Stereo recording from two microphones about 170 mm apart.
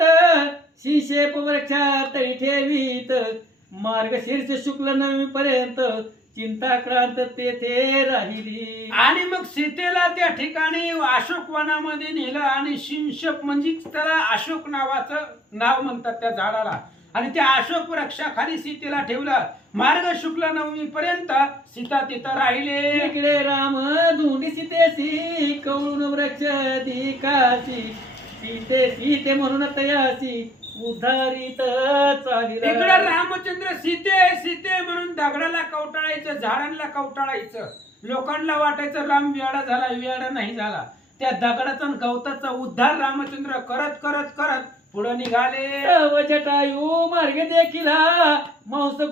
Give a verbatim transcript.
शिशे पवरच्या तळी ठेवीत मार्गशीर्ष शुक्ल नवमी पर्यंत चिंता क्रांत तेथे राहिली. आणि मग सीतेला त्या ठिकाणी अशोक वनामध्ये नेलं आणि शिंशप म्हणजे त्याला अशोक नावाचं नाव म्हणतात त्या झाडाला, आणि त्या अशोक वृक्षाखाली सीतेला ठेवलं. मार्ग शुक्ल नवमी पर्यंत सीता तिथं राहिले. इकडे राम धुंडी सीतेसी कवळून वृक्ष दिकासी सीते सीते म्हणून तयासी उधारित चालिला. इकडे रामचंद्र सीते सीते म्हणून दगडाला कवटाळायचं, झाडांना कवटाळायचं. लोकांना वाटायचं राम वेडा झाला, वेडा नाही झाला. त्या दगडाचा गवताचा उद्धार रामचंद्र करत करत करत पुढे निघाले. जटायू मार्ग देखील मांस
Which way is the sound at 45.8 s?
15° right (ahead or behind).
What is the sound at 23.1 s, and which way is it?
A woman's voice, 15° right (ahead or behind).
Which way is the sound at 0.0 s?
20° right (ahead or behind).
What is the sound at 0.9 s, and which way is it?
Speech, 20° right (ahead or behind).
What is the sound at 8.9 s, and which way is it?
Speech, 5° left (ahead or behind).